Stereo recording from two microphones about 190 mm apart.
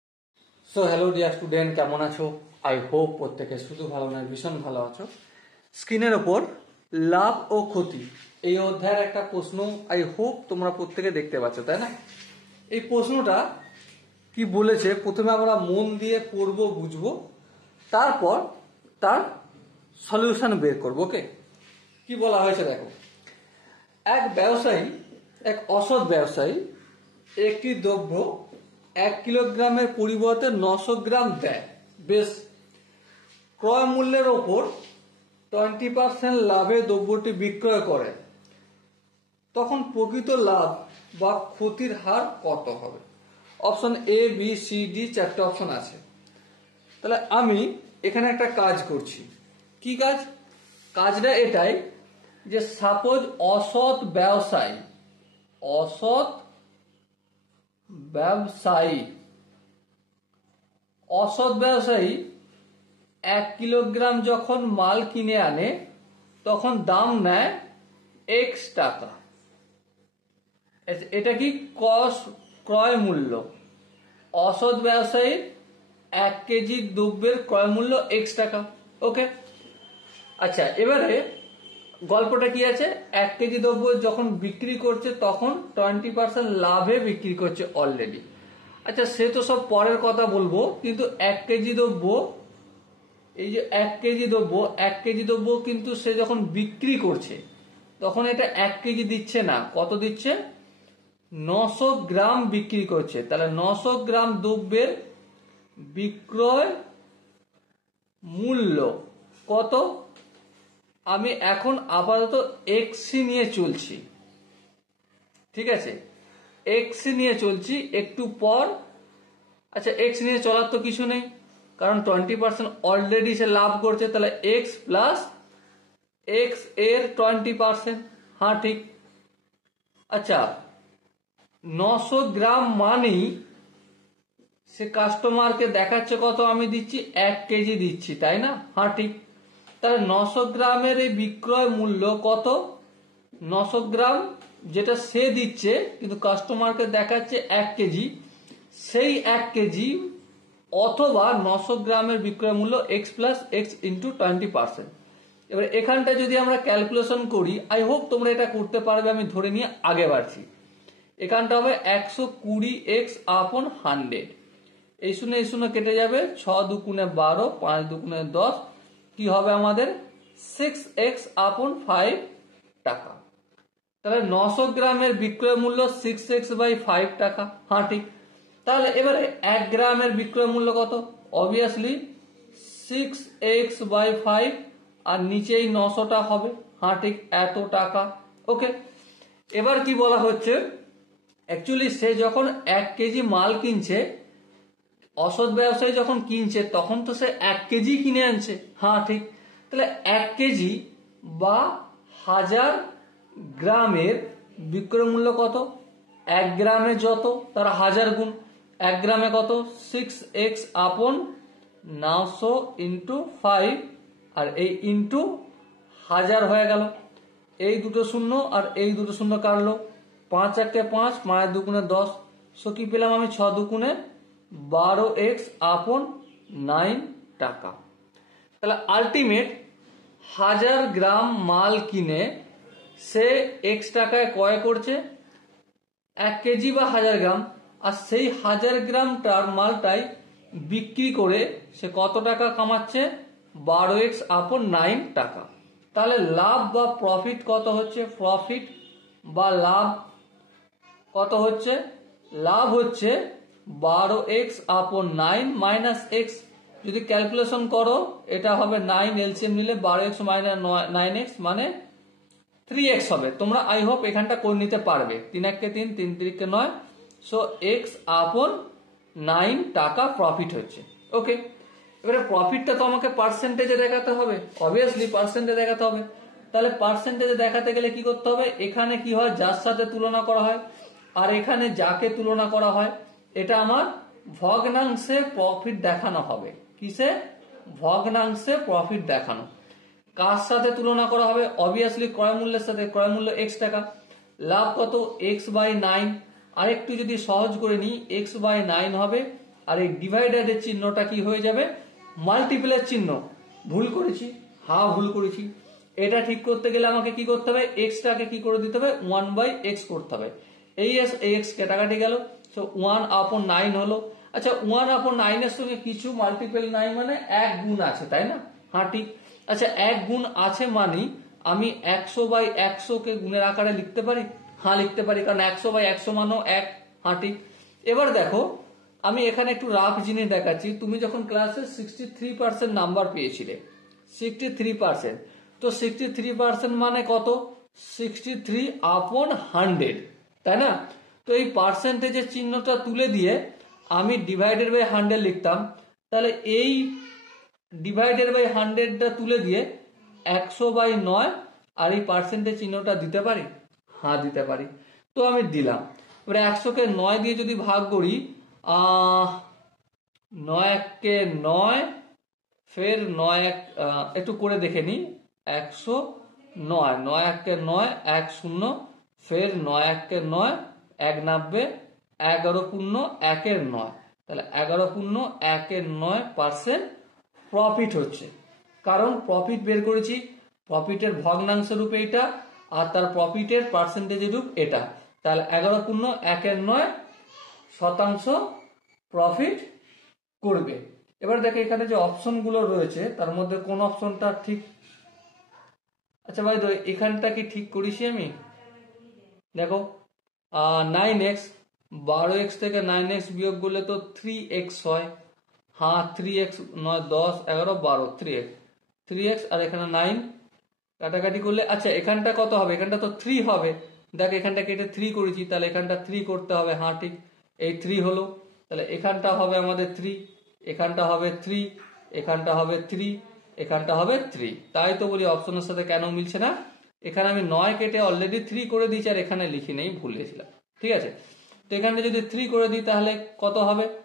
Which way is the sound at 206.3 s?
30° left (ahead or behind).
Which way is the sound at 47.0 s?
30° left (ahead or behind).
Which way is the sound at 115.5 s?
35° left (ahead or behind).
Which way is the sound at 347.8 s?
35° left (ahead or behind).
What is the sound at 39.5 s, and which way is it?
A man's voice, 40° left (ahead or behind).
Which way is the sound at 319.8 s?
40° left (ahead or behind).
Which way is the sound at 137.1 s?
35° left (ahead or behind).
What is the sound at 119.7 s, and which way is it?
Speech, 40° left (ahead or behind).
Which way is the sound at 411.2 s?
35° left (ahead or behind).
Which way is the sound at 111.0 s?
35° left (ahead or behind).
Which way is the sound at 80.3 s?
45° left (ahead or behind).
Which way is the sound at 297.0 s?
40° left (ahead or behind).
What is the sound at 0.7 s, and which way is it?
Speech, 30° left (ahead or behind).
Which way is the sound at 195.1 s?
40° left (ahead or behind).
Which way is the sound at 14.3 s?
10° left (ahead or behind).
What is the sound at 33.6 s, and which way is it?
A man's voice, 35° left (ahead or behind).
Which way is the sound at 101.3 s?
40° left (ahead or behind).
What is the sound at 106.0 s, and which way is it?
A man's voice, 35° left (ahead or behind).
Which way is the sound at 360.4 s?
35° left (ahead or behind).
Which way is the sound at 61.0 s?
40° left (ahead or behind).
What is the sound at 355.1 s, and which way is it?
Speech, 40° left (ahead or behind).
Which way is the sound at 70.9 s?
40° left (ahead or behind).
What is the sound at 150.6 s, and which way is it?
A man's voice, 40° left (ahead or behind).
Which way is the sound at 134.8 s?
40° left (ahead or behind).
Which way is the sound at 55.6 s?
40° left (ahead or behind).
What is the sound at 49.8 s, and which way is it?
Speech, 35° left (ahead or behind).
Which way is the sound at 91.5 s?
40° left (ahead or behind).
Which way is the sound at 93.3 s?
40° left (ahead or behind).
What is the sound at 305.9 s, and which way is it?
Speech, 40° left (ahead or behind).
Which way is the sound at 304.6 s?
45° left (ahead or behind).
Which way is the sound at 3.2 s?
25° left (ahead or behind).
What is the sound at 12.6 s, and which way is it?
Speech, 40° left (ahead or behind).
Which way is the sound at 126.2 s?
35° left (ahead or behind).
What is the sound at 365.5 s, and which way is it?
Speech, 35° left (ahead or behind).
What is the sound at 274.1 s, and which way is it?
A man's voice, 55° left (ahead or behind).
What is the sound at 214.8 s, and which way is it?
A man's voice, 35° left (ahead or behind).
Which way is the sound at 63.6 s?
40° left (ahead or behind).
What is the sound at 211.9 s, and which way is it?
Speech, 30° left (ahead or behind).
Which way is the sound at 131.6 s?
40° left (ahead or behind).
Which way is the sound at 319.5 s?
40° left (ahead or behind).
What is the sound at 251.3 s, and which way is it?
Speech, 35° left (ahead or behind).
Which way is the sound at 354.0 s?
50° left (ahead or behind).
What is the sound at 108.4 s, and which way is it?
A man's voice, 35° left (ahead or behind).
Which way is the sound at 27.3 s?
50° left (ahead or behind).